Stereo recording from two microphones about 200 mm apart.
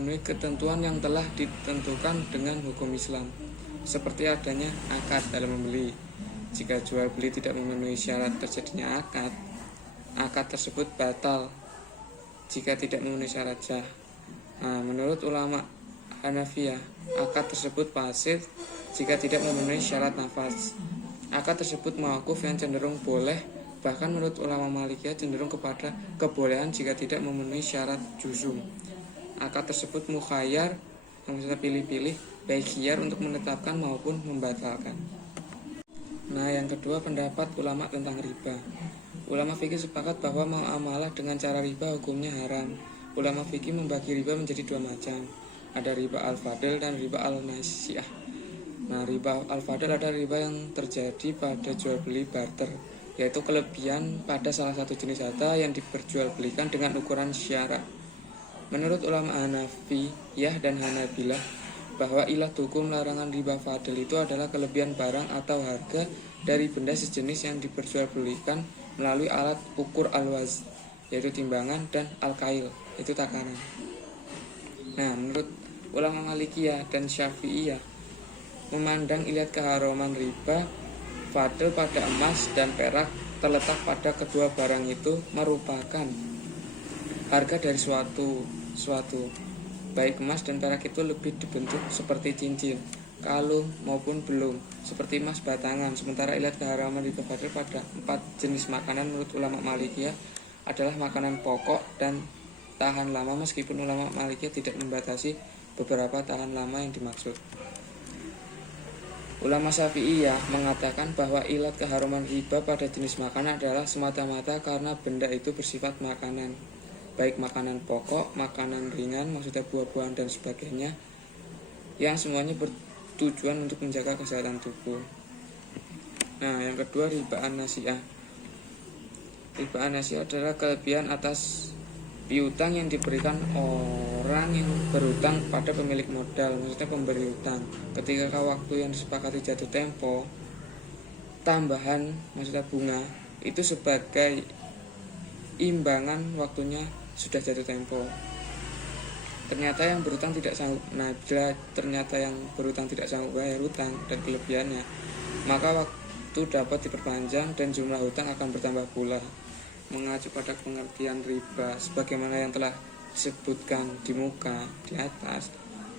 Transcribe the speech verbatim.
memenuhi ketentuan yang telah ditentukan dengan hukum Islam, seperti adanya akad dalam membeli. Jika jual beli tidak memenuhi syarat terjadinya akad, akad tersebut batal jika tidak memenuhi syarat sah. Nah, menurut ulama Hanafiyah, akad tersebut fasid jika tidak memenuhi syarat nafas. Akad tersebut mauquf yang cenderung boleh, bahkan menurut ulama Malikiyah cenderung kepada kebolehan jika tidak memenuhi syarat juzum. Akad tersebut mukhayyar, yang bisa pilih-pilih, baik khiyar untuk menetapkan maupun membatalkan. Nah, yang kedua pendapat ulama tentang riba. Ulama fikih sepakat bahwa muamalah dengan cara riba hukumnya haram. Ulama fikih membagi riba menjadi dua macam. Ada riba al-fadl dan riba al-masyiah. Nah, riba al-fadl adalah riba yang terjadi pada jual beli barter, yaitu kelebihan pada salah satu jenis harta yang diperjualbelikan dengan ukuran syara. Menurut ulama Hanafiyah dan Hanabilah, bahwa ilah hukum larangan riba fadl itu adalah kelebihan barang atau harga dari benda sejenis yang diperjualbelikan melalui alat ukur al-waz, yaitu timbangan, dan al-kail, yaitu takaran. Nah, menurut ulama Malikiyah dan Syafi'iyah, memandang ilat keharaman riba fadl pada emas dan perak terletak pada kedua barang itu merupakan harga dari suatu suatu baik emas dan perak itu lebih dibentuk seperti cincin, kalung maupun belum seperti emas batangan. Sementara ilat keharaman riba fadl pada empat jenis makanan menurut ulama Malikiyah adalah makanan pokok dan tahan lama, meskipun ulama Malikiyah tidak membatasi beberapa tahan lama yang dimaksud. Ulama Syafi'iyah mengatakan bahwa ilat keharaman riba pada jenis makanan adalah semata-mata karena benda itu bersifat makanan, baik makanan pokok, makanan ringan, maksudnya buah-buahan dan sebagainya, yang semuanya bertujuan untuk menjaga kesehatan tubuh. Nah, yang kedua riba an-nasi'ah. Riba an-nasi'ah adalah kelebihan atas piutang yang diberikan orang yang berutang pada pemilik modal, maksudnya pemberi utang. Ketika waktu yang disepakati jatuh tempo, tambahan, maksudnya bunga, itu sebagai imbangan waktunya sudah jatuh tempo. Ternyata yang berutang tidak sanggup, nah bila ternyata yang berutang tidak sanggup bayar utang dan kelebihannya, maka waktu dapat diperpanjang dan jumlah utang akan bertambah pula. Mengacu pada pengertian riba sebagaimana yang telah disebutkan di muka di atas,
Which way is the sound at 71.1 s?
35° right (ahead or behind).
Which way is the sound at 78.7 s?
35° right (ahead or behind).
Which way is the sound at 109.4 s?
35° right (ahead or behind).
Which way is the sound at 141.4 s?
30° right (ahead or behind).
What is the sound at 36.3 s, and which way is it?
Speech, 35° right (ahead or behind).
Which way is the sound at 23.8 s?
35° right (ahead or behind).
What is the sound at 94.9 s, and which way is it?
Speech, 35° right (ahead or behind).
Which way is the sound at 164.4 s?
35° right (ahead or behind).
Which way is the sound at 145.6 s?
35° right (ahead or behind).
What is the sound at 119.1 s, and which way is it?
Speech, 35° right (ahead or behind).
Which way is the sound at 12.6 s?
35° right (ahead or behind).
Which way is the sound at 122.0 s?
30° right (ahead or behind).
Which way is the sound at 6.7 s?
35° right (ahead or behind).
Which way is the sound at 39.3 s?
30° right (ahead or behind).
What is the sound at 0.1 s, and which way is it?
Speech, 35° right (ahead or behind).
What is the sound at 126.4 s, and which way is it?
Speech, 35° right (ahead or behind).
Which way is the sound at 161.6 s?
35° right (ahead or behind).